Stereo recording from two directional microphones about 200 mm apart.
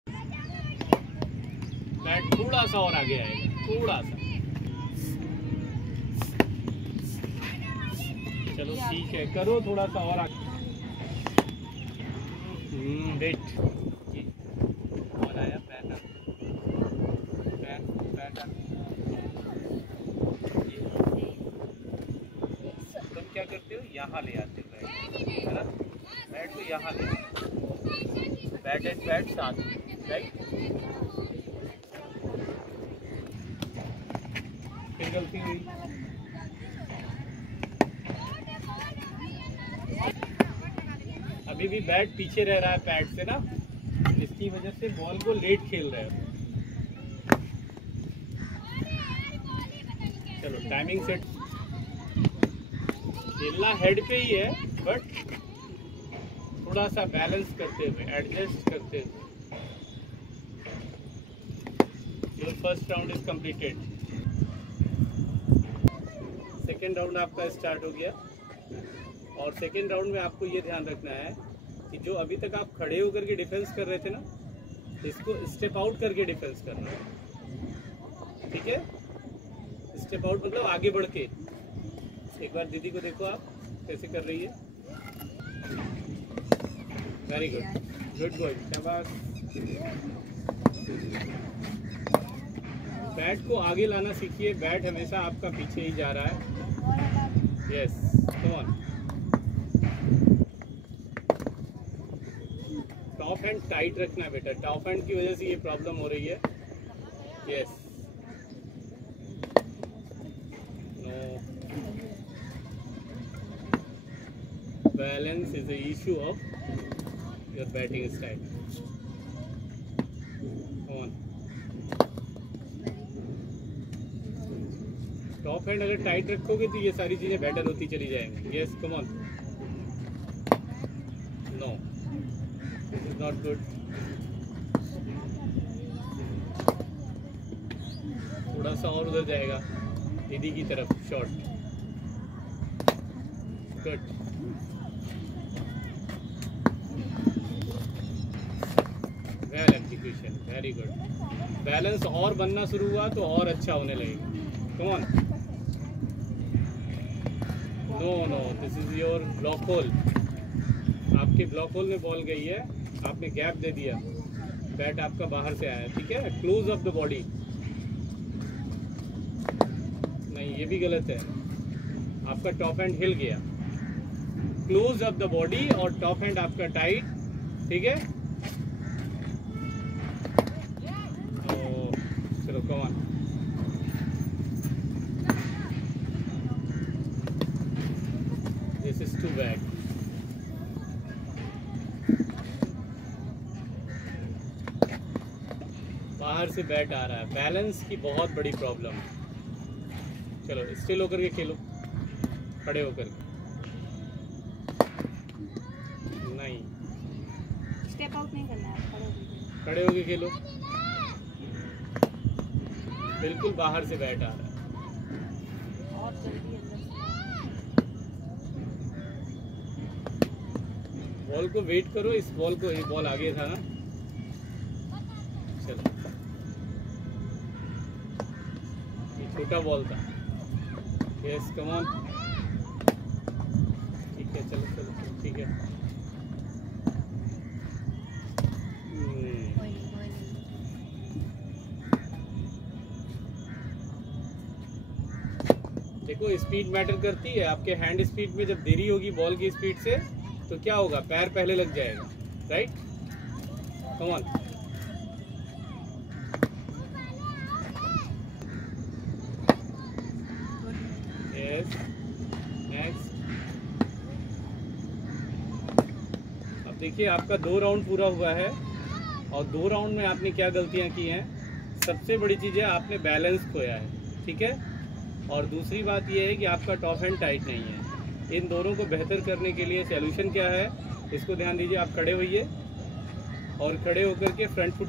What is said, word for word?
Bat थोड़ा सा और आगे आएगा, थोड़ा सा। चलो ठीक है, करो थोड़ा सा और आगे। हम्म वेट, और आया पैटर्न, पैटर्न। तुम क्या करते हो, यहाँ ले आते हो बैट, है ना? बैट को यहाँ ले, बैट एंड बैट साथ, राइट? फिर गलती हुई, अभी भी बैट पीछे रह रहा है पैड से ना, इसकी वजह से बॉल को लेट खेल रहे हो। चलो टाइमिंग सेट, खेलना हेड पे ही है बट थोड़ा सा बैलेंस करते हुए, एडजस्ट करते हुए। Your first round is completed, second round आपका स्टार्ट हो गया। और सेकेंड राउंड में आपको ये ध्यान रखना है कि जो अभी तक आप खड़े होकर के डिफेंस कर रहे थे ना, इसको स्टेप आउट करके डिफेंस करना है, ठीक है? स्टेप आउट मतलब आगे बढ़ के। एक बार दीदी को देखो आप कैसे कर रही है, वेरी गुड, गुड बॉय, शाबाश। बैट को आगे लाना सीखिए, बैट हमेशा आपका पीछे ही जा रहा है। Yes, come on. Top hand tight रखना है बेटा, टॉप हैंड की वजह से ये प्रॉब्लम हो रही है। Yes, balance is the issue of your batting style. On, top hand अगर टाइट रखोगे तो ये सारी चीजें बेटर होती चली जाएंगी। Yes, come on. No, this is not good. थोड़ा सा और उधर जाएगा दीदी की तरफ, shot, good. Well execution, very good. Balance और बनना शुरू हुआ तो और अच्छा होने लगेगा। Come on. No no, this is your block whole. आपके ब्लॉक होल में बॉल गई है, आपने गैप दे दिया, बैट आपका बाहर से आया, ठीक है? Close of the body. नहीं, ये भी गलत है, आपका टॉप हैंड हिल गया। क्लोज ऑफ द बॉडी और टॉप हैंड आपका टाइट, ठीक है? तो चलो come on. This is too bad. बाहर से बैट आ रहा है, बैलेंस की बहुत बड़ी प्रॉब्लम है। चलो स्टिल होकर के खेलो, खड़े होकर के। नहीं, स्टेप आउट नहीं करना है, खड़े होकर खेलो। बिल्कुल बाहर से बैट आ रहा है, और जल्दी बॉल को वेट करो। इस बॉल को, ये बॉल आगे था ना। चलो, ये छोटा बॉल था। Yes, come on. ठीक है, चलो चलो चलो, ठीक है। देखो, स्पीड मैटर करती है। आपके हैंड स्पीड में जब देरी होगी बॉल की स्पीड से तो क्या होगा, पैर पहले लग जाएगा, right? Come on. Yes, next. अब देखिए, आपका दो राउंड पूरा हुआ है और दो राउंड में आपने क्या गलतियां की हैं। सबसे बड़ी चीज़ है, आपने बैलेंस खोया है, ठीक है? और दूसरी बात यह है कि आपका टॉप हैंड टाइट नहीं है। इन दोनों को बेहतर करने के लिए सॉल्यूशन क्या है, इसको ध्यान दीजिए। आप खड़े होइए और खड़े होकर के फ्रंट फुट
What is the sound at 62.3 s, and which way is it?
Speech, 40° left (ahead or behind).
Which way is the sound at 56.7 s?
45° left (ahead or behind).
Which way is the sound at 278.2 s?
45° left (ahead or behind).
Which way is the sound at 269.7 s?
40° left (ahead or behind).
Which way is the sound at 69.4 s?
45° left (ahead or behind).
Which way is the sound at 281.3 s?
40° left (ahead or behind).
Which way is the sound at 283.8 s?
40° left (ahead or behind).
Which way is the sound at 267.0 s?
40° left (ahead or behind).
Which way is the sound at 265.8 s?
5° left (ahead or behind).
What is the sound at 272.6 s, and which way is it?
Speech, 40° left (ahead or behind).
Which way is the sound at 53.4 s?
35° left (ahead or behind).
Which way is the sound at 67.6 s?
45° left (ahead or behind).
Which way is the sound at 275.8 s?
45° left (ahead or behind).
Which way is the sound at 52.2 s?
Centre (ahead or behind).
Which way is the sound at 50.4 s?
40° left (ahead or behind).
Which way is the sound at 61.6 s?
5° left (ahead or behind).